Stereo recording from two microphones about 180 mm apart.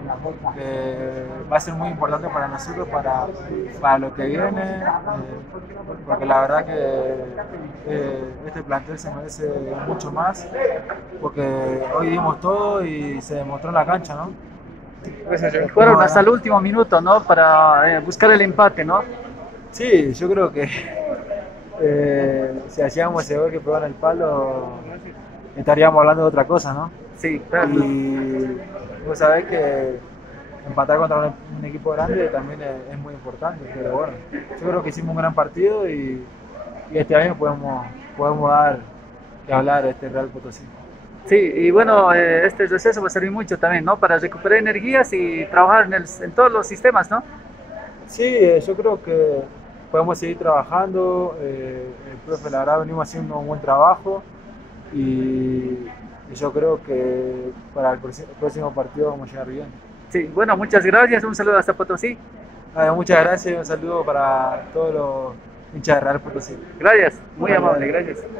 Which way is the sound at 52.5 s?
10° left (ahead or behind).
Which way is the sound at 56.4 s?
10° left (ahead or behind).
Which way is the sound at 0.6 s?
5° left (ahead or behind).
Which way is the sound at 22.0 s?
10° left (ahead or behind).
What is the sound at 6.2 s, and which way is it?
Speech, centre (ahead or behind).